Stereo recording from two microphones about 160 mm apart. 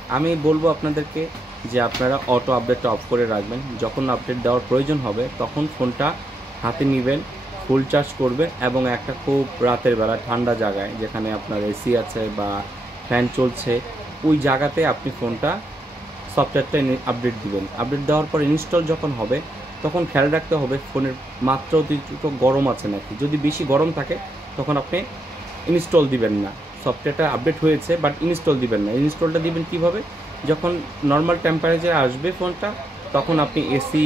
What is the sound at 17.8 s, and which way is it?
Speech, 15° right (ahead or behind).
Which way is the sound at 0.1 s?
15° right (ahead or behind).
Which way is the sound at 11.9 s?
15° right (ahead or behind).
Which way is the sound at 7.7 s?
15° right (ahead or behind).